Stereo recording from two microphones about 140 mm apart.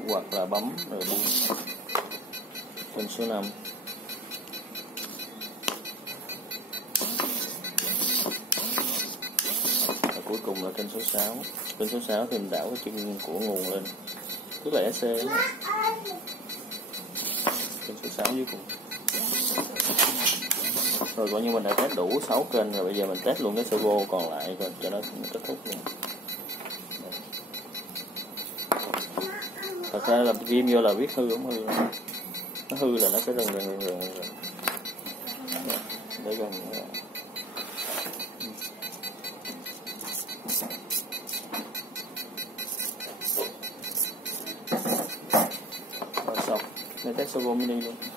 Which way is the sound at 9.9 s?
20° right (ahead or behind).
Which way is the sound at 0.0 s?
5° right (ahead or behind).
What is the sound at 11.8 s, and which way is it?
Speech, 15° right (ahead or behind).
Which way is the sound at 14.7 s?
15° right (ahead or behind).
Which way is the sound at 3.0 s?
20° right (ahead or behind).